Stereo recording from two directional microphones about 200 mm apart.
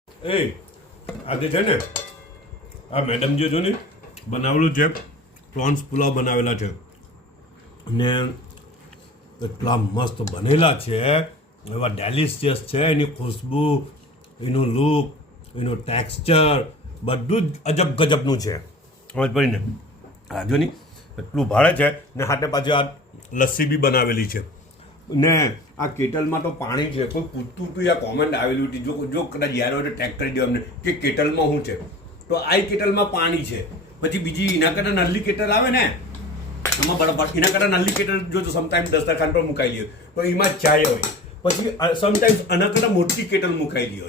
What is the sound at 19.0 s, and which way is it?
Speech, 5° left (ahead or behind).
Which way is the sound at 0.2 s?
25° left (ahead or behind).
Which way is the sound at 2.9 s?
30° left (ahead or behind).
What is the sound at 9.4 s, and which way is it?
Speech, 20° left (ahead or behind).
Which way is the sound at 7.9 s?
20° left (ahead or behind).